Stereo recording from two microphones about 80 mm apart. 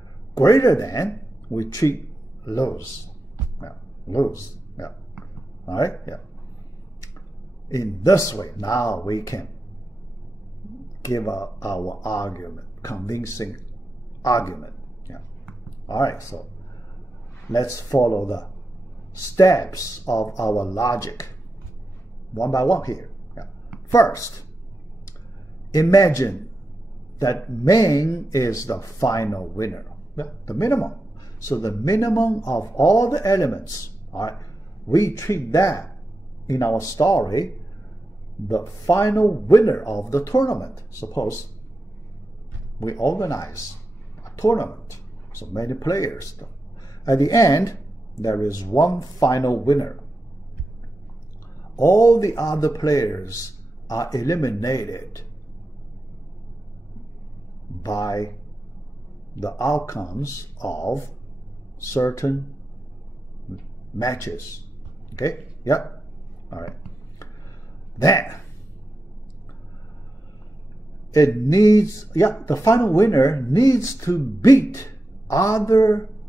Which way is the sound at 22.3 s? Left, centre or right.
Left.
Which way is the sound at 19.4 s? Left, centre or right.
Left.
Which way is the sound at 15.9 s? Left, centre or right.
Left.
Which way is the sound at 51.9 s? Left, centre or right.
Left.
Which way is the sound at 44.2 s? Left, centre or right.
Left.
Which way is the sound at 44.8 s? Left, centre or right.
Left.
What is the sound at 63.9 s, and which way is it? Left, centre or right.
A man's voice, left.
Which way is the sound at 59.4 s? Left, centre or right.
Left.